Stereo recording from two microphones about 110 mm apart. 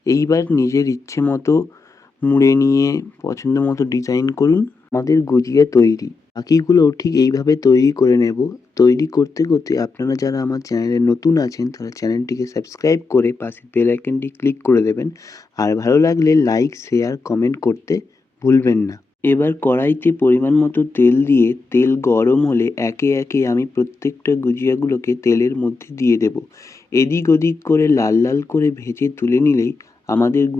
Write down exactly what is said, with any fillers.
এইবার নিজের ইচ্ছে মতো মুড়ে নিয়ে পছন্দ মতো ডিজাইন করুন। আমাদের গুজিয়া তৈরি। বাকিগুলোও ঠিক এইভাবে তৈরি করে নেব। তৈরি করতে করতে আপনারা যারা আমার চ্যানেলে নতুন আছেন তারা চ্যানেলটিকে সাবস্ক্রাইব করে পাশে বেল আইকনটি ক্লিক করে দেবেন। আর ভালো লাগলে লাইক, শেয়ার, কমেন্ট করতে ভুলবেন না। এবার কড়াইতে পরিমাণ মতো তেল দিয়ে তেল গরম হলে একে একে আমি প্রত্যেকটা গুজিয়াগুলোকে তেলের মধ্যে দিয়ে দেব। এদিক ওদিক করে লাল লাল করে ভেজে তুলে নিলেই আমাদের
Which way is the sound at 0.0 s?
30° left (ahead or behind).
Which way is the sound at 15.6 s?
30° left (ahead or behind).